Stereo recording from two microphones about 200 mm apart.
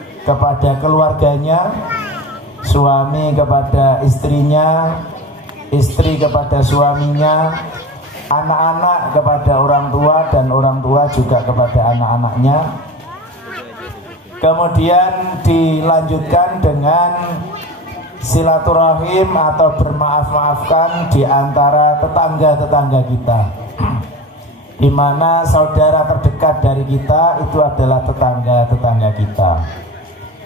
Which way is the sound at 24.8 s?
35° left (ahead or behind).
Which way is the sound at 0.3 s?
35° left (ahead or behind).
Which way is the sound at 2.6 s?
35° left (ahead or behind).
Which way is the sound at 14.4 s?
35° left (ahead or behind).